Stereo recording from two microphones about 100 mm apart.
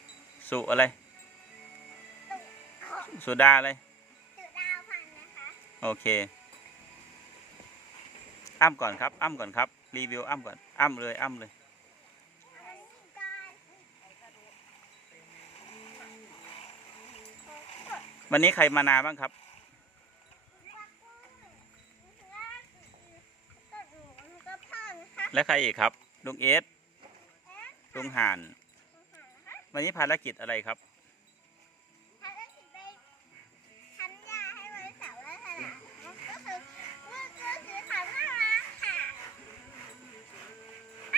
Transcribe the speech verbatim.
สุอะไรสุดาอะไรสุดาพันนะคะโอเคอ้ำก่อนครับอ้ำก่อนครับรีวิวอ้ำก่อนอ้ำเลยอ้ำเลยวันนี้ใครมานาบ้างครับและใครอีกครับลุงเอสลุงห่านวันนี้ภารกิจอะไรครับภารกิจไปทำยาให้ไว้เสาแล้วค่ะก็คือก็คือทำให้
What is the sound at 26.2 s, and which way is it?
Speech, 25° left (ahead or behind).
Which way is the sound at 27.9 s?
25° left (ahead or behind).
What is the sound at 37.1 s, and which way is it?
Children playing, 10° left (ahead or behind).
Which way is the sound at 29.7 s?
35° left (ahead or behind).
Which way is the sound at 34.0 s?
30° left (ahead or behind).